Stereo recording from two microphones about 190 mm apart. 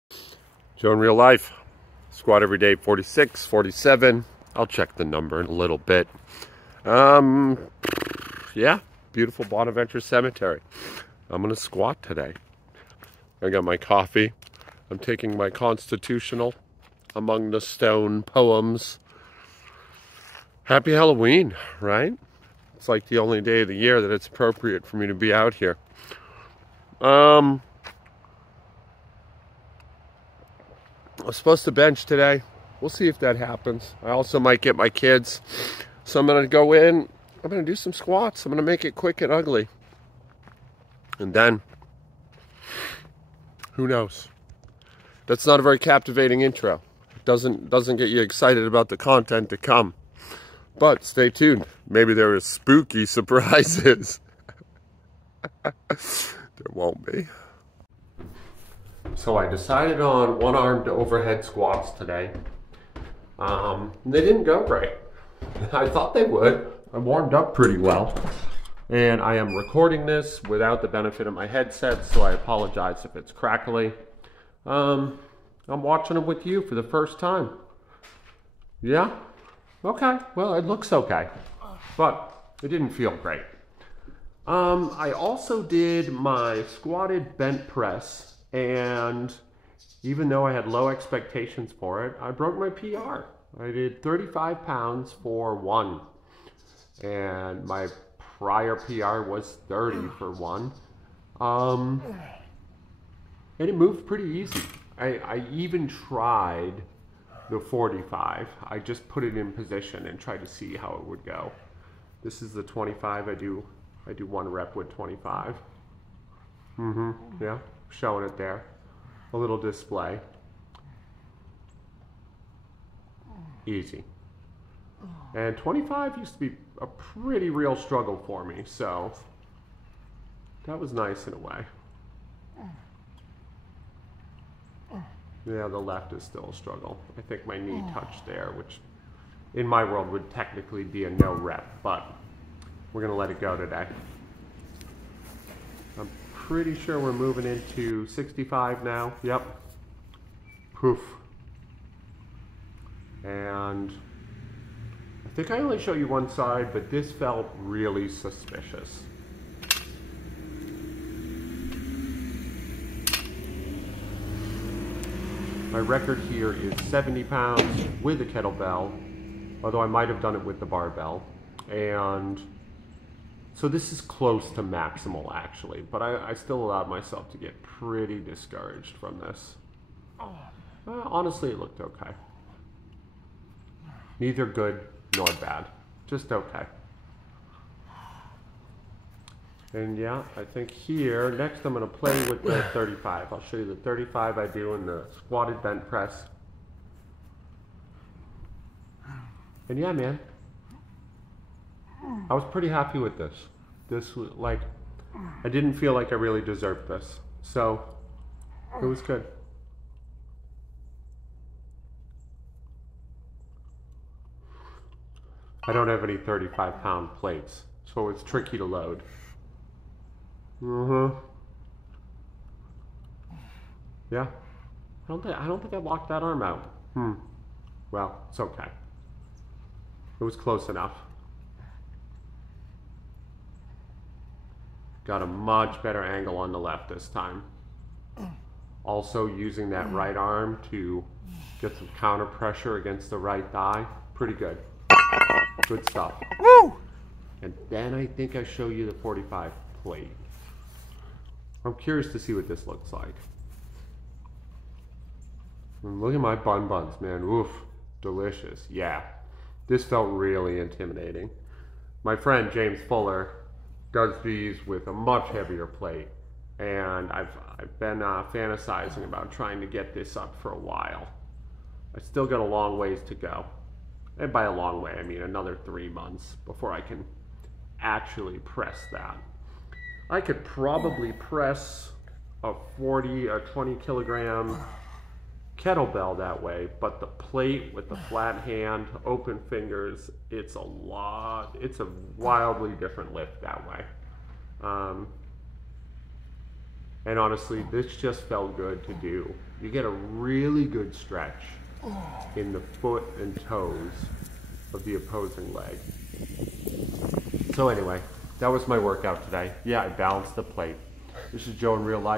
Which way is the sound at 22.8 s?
20° left (ahead or behind).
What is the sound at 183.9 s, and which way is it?
Speech, 5° right (ahead or behind).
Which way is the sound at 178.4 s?
10° right (ahead or behind).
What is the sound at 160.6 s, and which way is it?
Vehicle, 75° left (ahead or behind).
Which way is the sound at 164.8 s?
5° left (ahead or behind).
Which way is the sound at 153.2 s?
5° right (ahead or behind).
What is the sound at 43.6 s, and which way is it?
Speech, 10° left (ahead or behind).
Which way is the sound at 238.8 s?
5° right (ahead or behind).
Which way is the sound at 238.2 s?
Centre (ahead or behind).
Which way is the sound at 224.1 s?
5° right (ahead or behind).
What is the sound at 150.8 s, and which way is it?
Speech, 5° right (ahead or behind).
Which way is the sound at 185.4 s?
10° right (ahead or behind).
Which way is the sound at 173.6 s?
10° right (ahead or behind).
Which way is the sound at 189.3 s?
10° right (ahead or behind).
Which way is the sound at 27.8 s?
20° left (ahead or behind).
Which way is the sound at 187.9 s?
Centre (ahead or behind).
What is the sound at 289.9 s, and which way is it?
Speech, 5° right (ahead or behind).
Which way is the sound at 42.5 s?
10° left (ahead or behind).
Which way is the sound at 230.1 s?
5° right (ahead or behind).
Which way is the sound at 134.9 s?
5° right (ahead or behind).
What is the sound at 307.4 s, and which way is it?
Speech, 5° right (ahead or behind).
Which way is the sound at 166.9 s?
5° right (ahead or behind).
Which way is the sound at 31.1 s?
20° left (ahead or behind).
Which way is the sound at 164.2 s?
20° left (ahead or behind).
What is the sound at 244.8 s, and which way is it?
Clink, 5° left (ahead or behind).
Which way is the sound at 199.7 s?
10° right (ahead or behind).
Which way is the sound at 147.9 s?
5° right (ahead or behind).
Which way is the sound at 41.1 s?
15° left (ahead or behind).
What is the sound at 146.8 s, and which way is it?
Speech, 5° right (ahead or behind).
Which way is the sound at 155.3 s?
5° right (ahead or behind).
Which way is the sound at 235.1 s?
5° right (ahead or behind).